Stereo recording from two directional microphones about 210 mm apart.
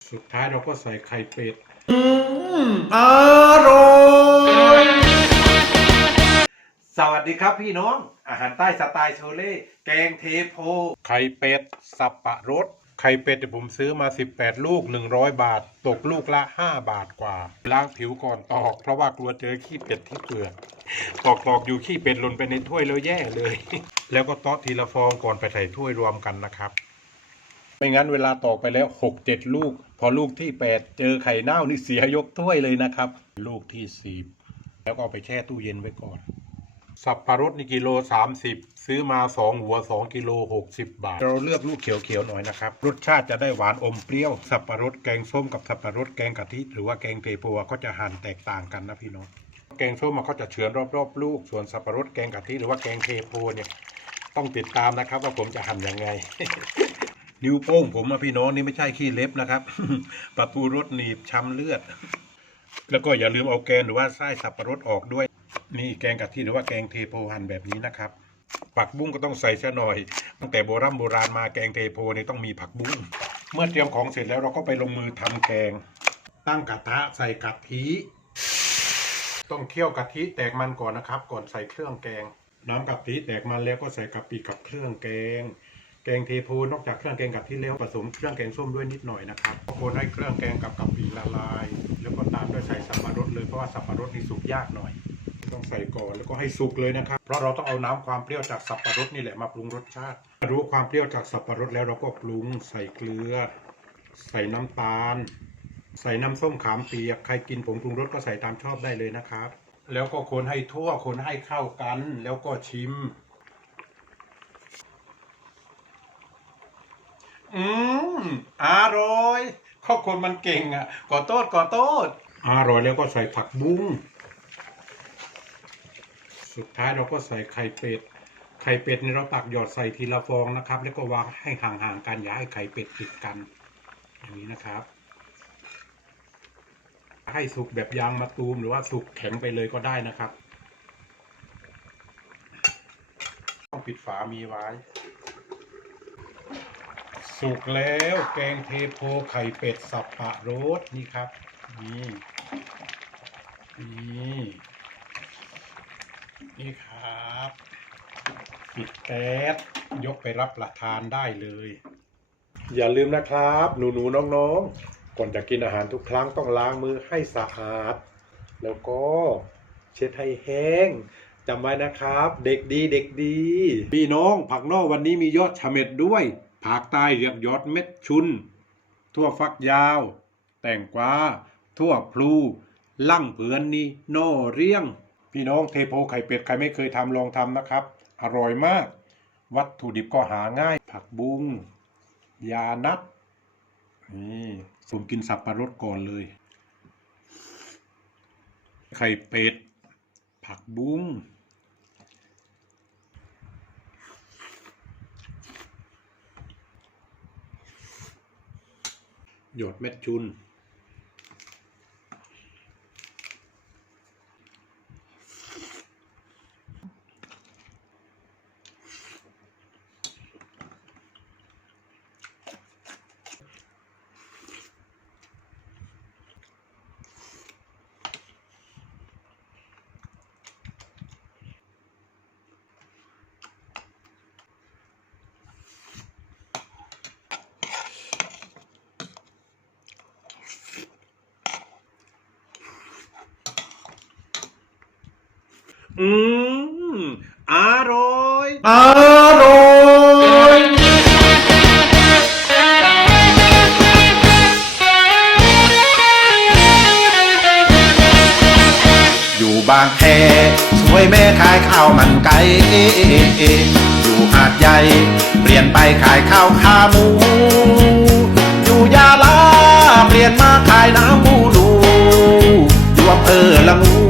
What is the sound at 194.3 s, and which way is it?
Speech, 45° left (ahead or behind).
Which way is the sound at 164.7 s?
10° right (ahead or behind).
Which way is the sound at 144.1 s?
5° left (ahead or behind).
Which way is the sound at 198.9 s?
55° left (ahead or behind).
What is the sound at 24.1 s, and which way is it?
Speech, 55° left (ahead or behind).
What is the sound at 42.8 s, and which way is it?
Speech, 45° left (ahead or behind).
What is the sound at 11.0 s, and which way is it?
Speech, 50° left (ahead or behind).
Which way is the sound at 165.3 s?
5° left (ahead or behind).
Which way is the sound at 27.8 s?
20° left (ahead or behind).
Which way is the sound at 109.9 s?
5° left (ahead or behind).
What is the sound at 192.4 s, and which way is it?
Speech, 50° left (ahead or behind).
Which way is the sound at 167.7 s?
10° left (ahead or behind).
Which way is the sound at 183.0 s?
55° left (ahead or behind).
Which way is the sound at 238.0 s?
45° left (ahead or behind).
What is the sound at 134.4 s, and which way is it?
Speech, 45° left (ahead or behind).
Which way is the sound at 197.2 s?
10° left (ahead or behind).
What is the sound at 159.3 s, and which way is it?
Speech, 40° left (ahead or behind).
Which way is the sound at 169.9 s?
5° left (ahead or behind).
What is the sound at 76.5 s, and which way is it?
Speech, 50° left (ahead or behind).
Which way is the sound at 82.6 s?
45° left (ahead or behind).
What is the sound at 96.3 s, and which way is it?
Speech, 40° left (ahead or behind).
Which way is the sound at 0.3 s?
45° left (ahead or behind).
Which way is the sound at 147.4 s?
40° left (ahead or behind).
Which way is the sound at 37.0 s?
55° left (ahead or behind).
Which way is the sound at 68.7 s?
50° left (ahead or behind).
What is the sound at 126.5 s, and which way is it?
Speech, 45° left (ahead or behind).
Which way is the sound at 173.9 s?
40° left (ahead or behind).